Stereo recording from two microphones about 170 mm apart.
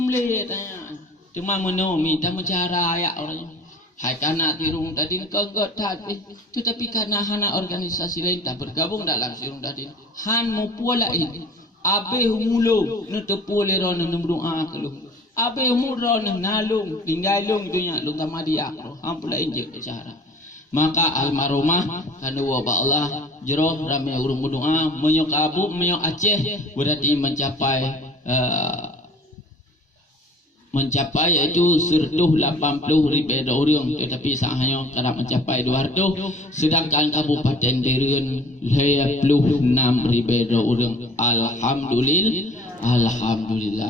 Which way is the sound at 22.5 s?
45° left (ahead or behind).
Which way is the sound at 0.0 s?
15° left (ahead or behind).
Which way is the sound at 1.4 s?
45° left (ahead or behind).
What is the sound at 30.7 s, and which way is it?
A man's voice, 45° left (ahead or behind).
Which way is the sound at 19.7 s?
50° left (ahead or behind).